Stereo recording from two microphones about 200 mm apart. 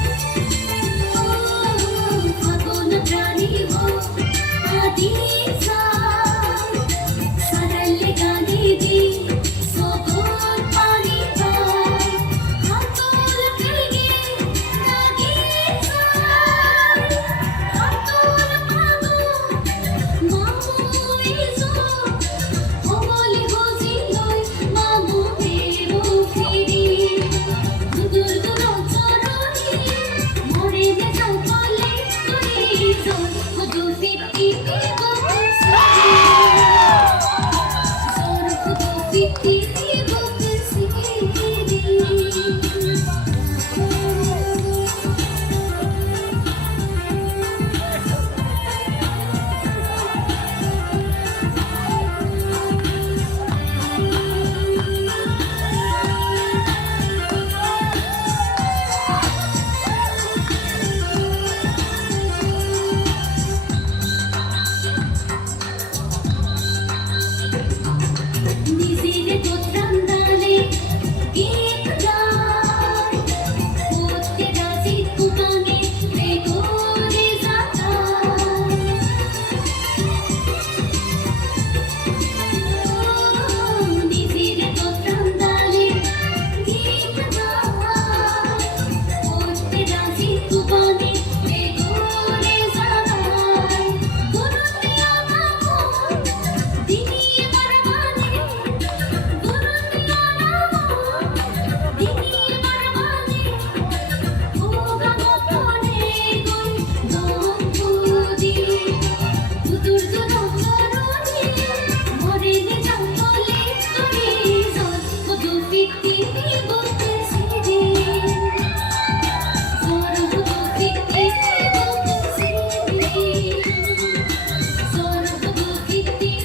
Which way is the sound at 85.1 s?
55° left (ahead or behind).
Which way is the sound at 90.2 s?
55° left (ahead or behind).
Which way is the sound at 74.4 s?
55° left (ahead or behind).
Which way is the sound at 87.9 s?
55° left (ahead or behind).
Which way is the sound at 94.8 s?
55° left (ahead or behind).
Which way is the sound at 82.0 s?
55° left (ahead or behind).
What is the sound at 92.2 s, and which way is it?
Music, 55° left (ahead or behind).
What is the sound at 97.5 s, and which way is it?
Music, 50° left (ahead or behind).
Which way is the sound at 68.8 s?
55° left (ahead or behind).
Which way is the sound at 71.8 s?
55° left (ahead or behind).